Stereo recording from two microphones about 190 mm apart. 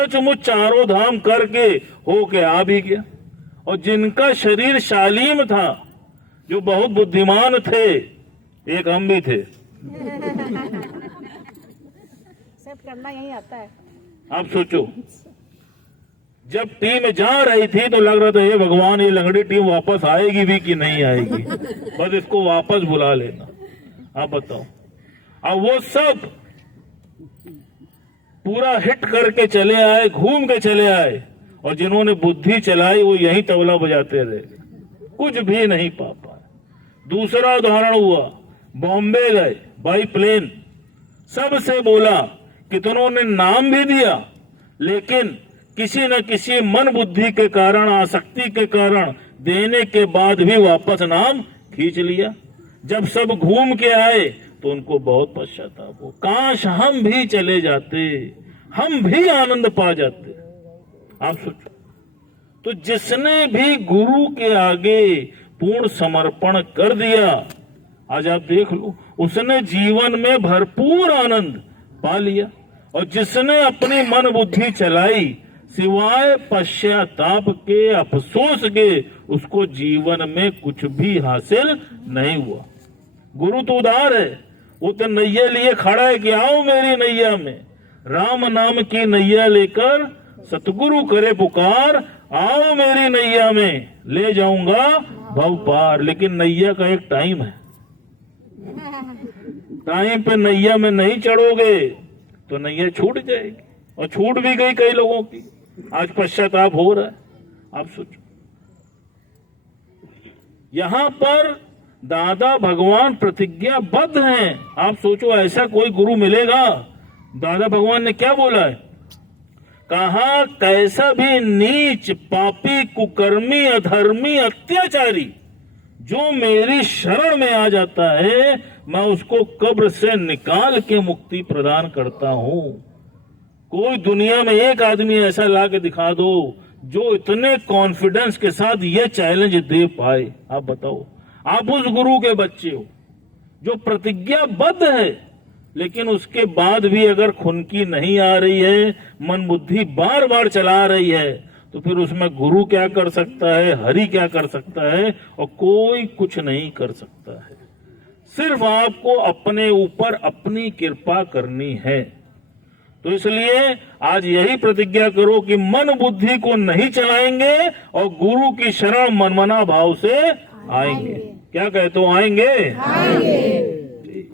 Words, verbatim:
वो चारों धाम करके होके आ भी गया। और जिनका शरीर शालीम था, जो बहुत बुद्धिमान थे, एक हम भी थे। सब करना यही आता है। आप सोचो, जब टीम जा रही थी तो लग रहा था हे भगवान, ये लंगड़ी टीम वापस आएगी भी कि नहीं आएगी, बस इसको वापस बुला लेना। आप बताओ, अब वो सब पूरा हिट करके चले आए, घूम के चले आए, और जिन्होंने बुद्धि चलाई वो यही तबला बजाते रहे, कुछ भी नहीं पा पाए। दूसरा उदाहरण हुआ, बॉम्बे गए बाई प्लेन, सबसे बोला, कितनों ने नाम भी दिया, लेकिन किसी न किसी मन बुद्धि के कारण, आसक्ति के कारण देने के बाद भी वापस नाम खींच लिया। जब सब घूम के आए तो उनको बहुत पश्चाताप हो, काश हम भी चले जाते, हम भी आनंद पा जाते। आप सोचो, तो जिसने भी गुरु के आगे पूर्ण समर्पण कर दिया, आज आप देख लो, उसने जीवन में भरपूर आनंद पा लिया। और जिसने अपनी मन बुद्धि चलाई, सिवाय पश्चाताप के, अफसोस के, उसको जीवन में कुछ भी हासिल नहीं हुआ। गुरु तो उदार है, वो तो नैया लिए खड़ा है कि आओ मेरी नैया में, राम नाम की नैया लेकर सतगुरु करे पुकार, आओ मेरी नैया में ले जाऊंगा भव पार। लेकिन नैया का एक टाइम है, टाइम पे नैया में नहीं चढ़ोगे तो नैया छूट जाएगी, और छूट भी गई कई लोगों की, आज पश्चाताप हो रहा है। आप सोचो, यहां पर दादा भगवान प्रतिज्ञाबद्ध हैं। आप सोचो, ऐसा कोई गुरु मिलेगा? दादा भगवान ने क्या बोला है? कहा, कैसा भी नीच, पापी, कुकर्मी, अधर्मी, अत्याचारी जो मेरी शरण में आ जाता है, मैं उसको कब्र से निकाल के मुक्ति प्रदान करता हूं। कोई दुनिया में एक आदमी ऐसा ला के दिखा दो जो इतने कॉन्फिडेंस के साथ ये चैलेंज दे पाए। आप बताओ, आप उस गुरु के बच्चे हो जो प्रतिज्ञाबद्ध है, लेकिन उसके बाद भी अगर खुनकी नहीं आ रही है, मन बुद्धि बार बार चला रही है, तो फिर उसमें गुरु क्या कर सकता है, हरि क्या कर सकता है? और कोई कुछ नहीं कर सकता है। सिर्फ आपको अपने ऊपर अपनी कृपा करनी है। तो इसलिए आज यही प्रतिज्ञा करो कि मन बुद्धि को नहीं चलाएंगे और गुरु की शरण मनमना भाव से आएंगे। क्या कहते हो, आएंगे? आएंगे।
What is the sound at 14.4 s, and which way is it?
A man's voice, 45° right (ahead or behind).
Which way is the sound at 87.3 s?
45° right (ahead or behind).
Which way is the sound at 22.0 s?
40° right (ahead or behind).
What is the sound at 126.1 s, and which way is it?
A man's voice, 40° right (ahead or behind).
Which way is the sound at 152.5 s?
45° right (ahead or behind).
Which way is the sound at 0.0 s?
45° right (ahead or behind).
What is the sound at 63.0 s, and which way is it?
A man's voice, 45° right (ahead or behind).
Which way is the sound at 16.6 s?
40° right (ahead or behind).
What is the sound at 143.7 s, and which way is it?
A man's voice, 45° right (ahead or behind).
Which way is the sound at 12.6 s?
15° right (ahead or behind).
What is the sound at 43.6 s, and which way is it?
A man's voice, 45° right (ahead or behind).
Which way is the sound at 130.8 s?
40° right (ahead or behind).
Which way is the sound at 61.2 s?
45° right (ahead or behind).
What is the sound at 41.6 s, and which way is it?
A man's voice, 45° right (ahead or behind).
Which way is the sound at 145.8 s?
45° right (ahead or behind).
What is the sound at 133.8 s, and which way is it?
A man's voice, 40° right (ahead or behind).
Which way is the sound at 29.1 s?
45° right (ahead or behind).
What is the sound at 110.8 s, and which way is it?
A man's voice, 40° right (ahead or behind).